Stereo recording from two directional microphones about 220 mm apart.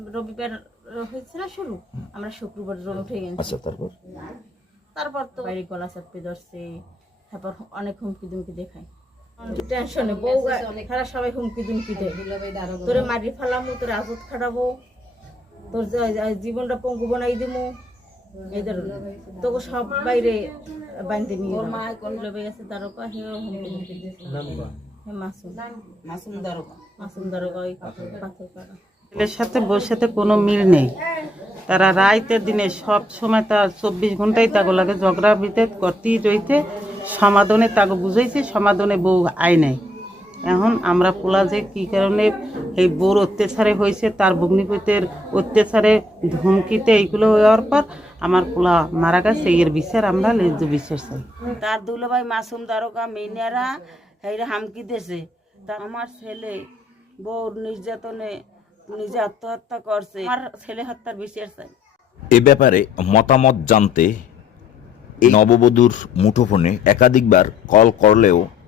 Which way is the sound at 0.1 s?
Centre (ahead or behind).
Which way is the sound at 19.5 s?
Centre (ahead or behind).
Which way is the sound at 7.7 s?
Centre (ahead or behind).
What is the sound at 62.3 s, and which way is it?
Speech, 40° left (ahead or behind).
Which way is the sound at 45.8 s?
5° right (ahead or behind).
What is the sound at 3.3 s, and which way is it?
Speech, 20° left (ahead or behind).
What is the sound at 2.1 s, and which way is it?
Speech, centre (ahead or behind).